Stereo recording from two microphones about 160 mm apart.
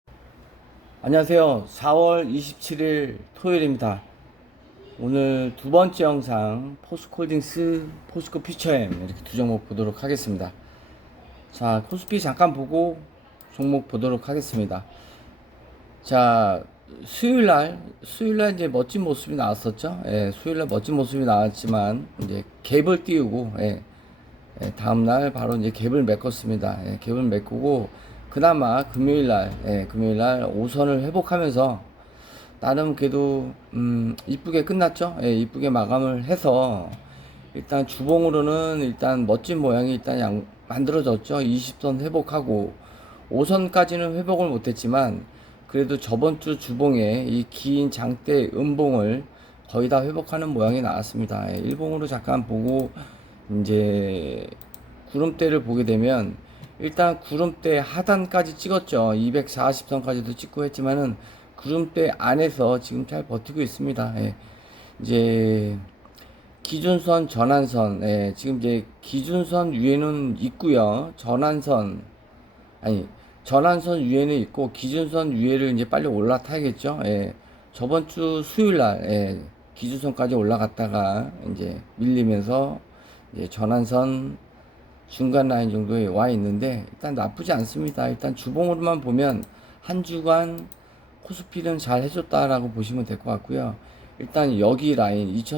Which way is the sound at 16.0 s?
35° right (ahead or behind).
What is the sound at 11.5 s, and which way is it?
Speech, 40° right (ahead or behind).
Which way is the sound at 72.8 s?
35° right (ahead or behind).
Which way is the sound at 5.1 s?
45° right (ahead or behind).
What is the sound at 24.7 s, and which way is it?
Speech, 35° right (ahead or behind).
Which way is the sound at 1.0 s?
45° right (ahead or behind).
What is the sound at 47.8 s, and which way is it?
Speech, 30° right (ahead or behind).